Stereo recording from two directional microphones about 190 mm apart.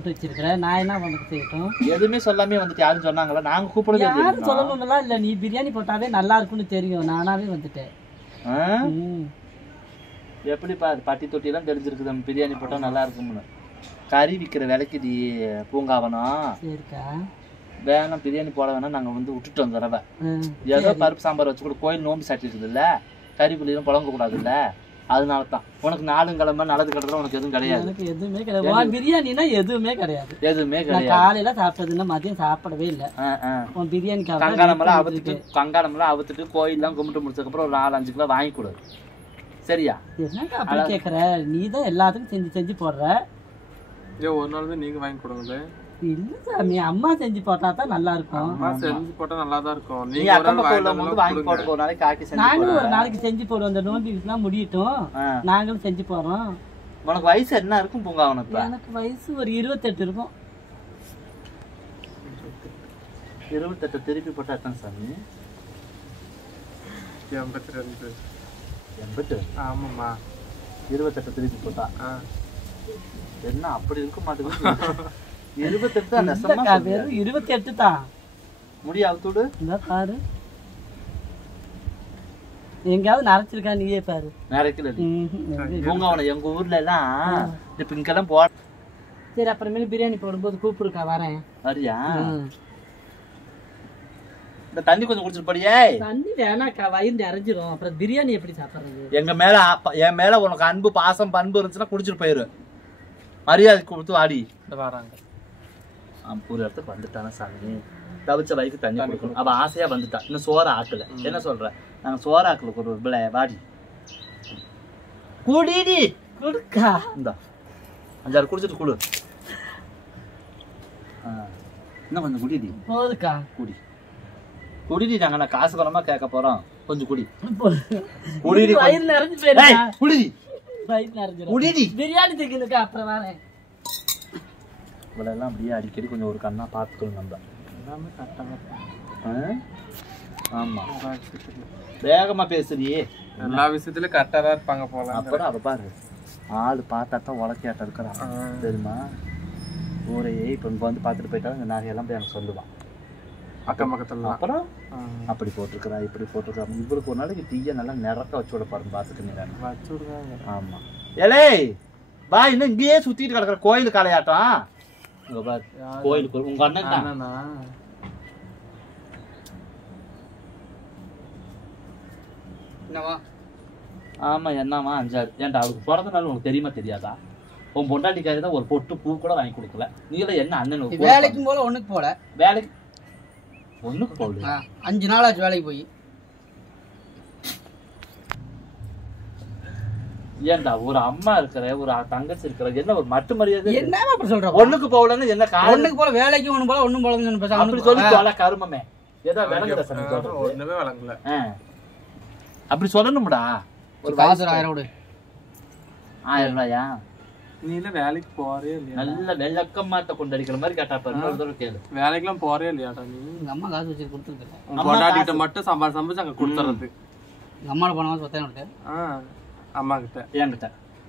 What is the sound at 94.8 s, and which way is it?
Speech, 10° left (ahead or behind).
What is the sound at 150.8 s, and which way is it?
Speech, 15° left (ahead or behind).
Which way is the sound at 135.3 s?
5° left (ahead or behind).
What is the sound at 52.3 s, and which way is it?
Speech, 20° right (ahead or behind).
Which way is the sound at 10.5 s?
10° left (ahead or behind).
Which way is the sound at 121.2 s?
20° right (ahead or behind).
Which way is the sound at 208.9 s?
20° left (ahead or behind).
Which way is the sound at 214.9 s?
Centre (ahead or behind).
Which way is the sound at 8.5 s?
10° left (ahead or behind).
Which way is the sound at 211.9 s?
5° left (ahead or behind).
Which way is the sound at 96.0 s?
55° left (ahead or behind).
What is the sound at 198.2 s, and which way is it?
Speech, 15° left (ahead or behind).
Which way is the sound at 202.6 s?
10° left (ahead or behind).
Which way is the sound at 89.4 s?
15° right (ahead or behind).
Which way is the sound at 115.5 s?
5° right (ahead or behind).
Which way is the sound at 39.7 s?
15° left (ahead or behind).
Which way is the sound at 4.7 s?
15° right (ahead or behind).